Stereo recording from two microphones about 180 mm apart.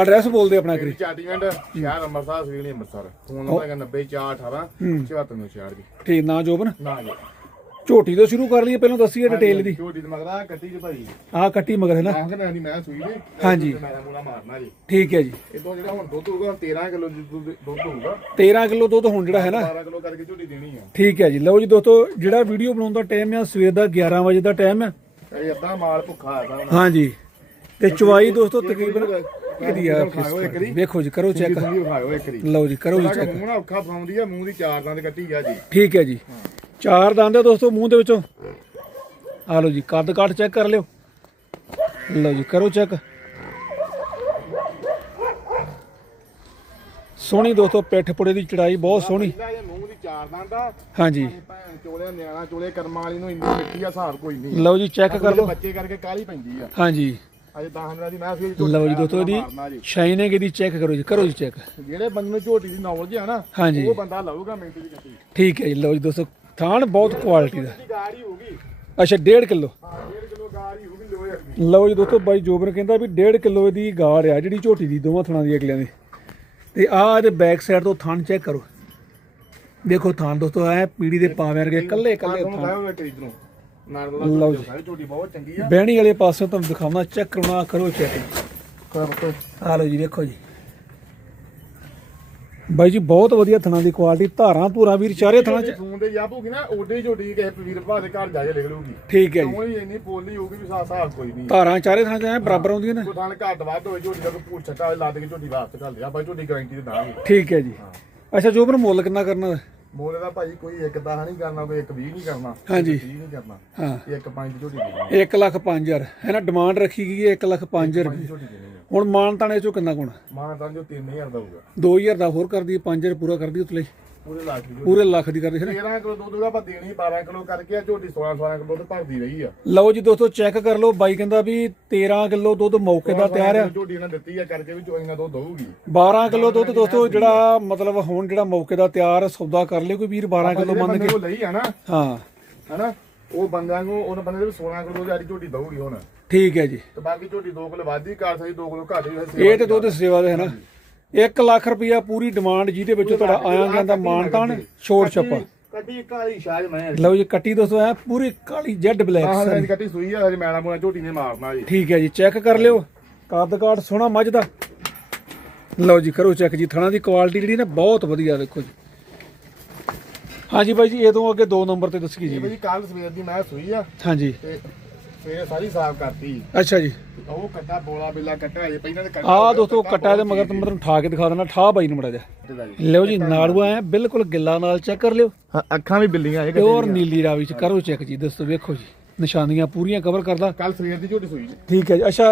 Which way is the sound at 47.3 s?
5° left (ahead or behind).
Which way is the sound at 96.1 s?
35° left (ahead or behind).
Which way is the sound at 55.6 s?
40° right (ahead or behind).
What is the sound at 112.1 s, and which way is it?
Speech, centre (ahead or behind).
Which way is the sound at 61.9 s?
30° right (ahead or behind).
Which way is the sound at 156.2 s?
15° left (ahead or behind).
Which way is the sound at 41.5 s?
30° left (ahead or behind).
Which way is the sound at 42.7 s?
5° left (ahead or behind).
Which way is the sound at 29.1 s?
50° left (ahead or behind).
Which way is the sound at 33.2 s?
65° left (ahead or behind).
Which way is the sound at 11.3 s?
5° left (ahead or behind).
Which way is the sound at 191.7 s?
15° left (ahead or behind).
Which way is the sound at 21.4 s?
10° left (ahead or behind).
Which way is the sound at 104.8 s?
20° left (ahead or behind).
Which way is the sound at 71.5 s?
5° left (ahead or behind).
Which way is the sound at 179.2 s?
5° left (ahead or behind).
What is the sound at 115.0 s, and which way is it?
Speech, centre (ahead or behind).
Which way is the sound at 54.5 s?
5° left (ahead or behind).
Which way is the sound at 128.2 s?
35° left (ahead or behind).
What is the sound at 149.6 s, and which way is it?
Speech, 5° left (ahead or behind).